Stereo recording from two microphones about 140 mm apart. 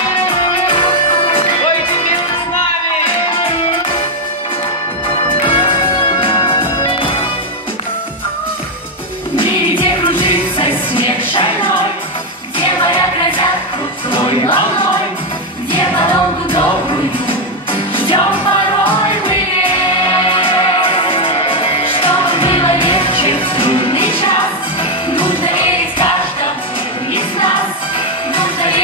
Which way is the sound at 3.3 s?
40° left (ahead or behind).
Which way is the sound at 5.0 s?
40° left (ahead or behind).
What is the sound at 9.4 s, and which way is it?
Music, 40° left (ahead or behind).